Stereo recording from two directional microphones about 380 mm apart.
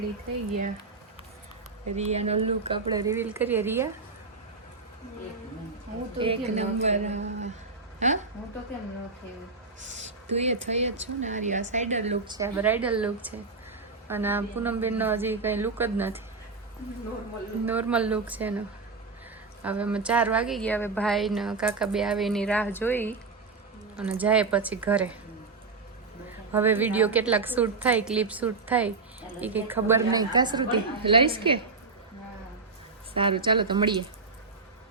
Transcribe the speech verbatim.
થઈ ગયા. રિયાનો લુક આપણે રિવીલ કરીએ. રિયા હું તો એક નંબર. હા હું તો કેમ ન થઈ? તું એ થઈ જ છું ને. આ રિયા સાઇડર લુક છે, બ્રાઇડલ લુક છે. અને આ પૂનમબેનનો હજી કંઈ લુક જ નથી, નોર્મલ લુક છે એનો. હવે અમે ચાર વાગી ગયા. હવે ભાઈ ને કાકા બે આવે એની રાહ જોઈ અને જાય પછી ઘરે. હવે વિડીયો કેટલાક શૂટ થાય, ક્લિપ શૂટ થાય એ કંઈ ખબર નહીં. કા શ્રુતિ લઈશ કે? સારું ચાલો તો મળીએ.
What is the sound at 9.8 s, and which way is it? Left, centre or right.
A woman's voice, centre.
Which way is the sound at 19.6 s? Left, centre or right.
Centre.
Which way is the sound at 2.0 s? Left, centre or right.
Centre.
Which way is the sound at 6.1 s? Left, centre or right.
Centre.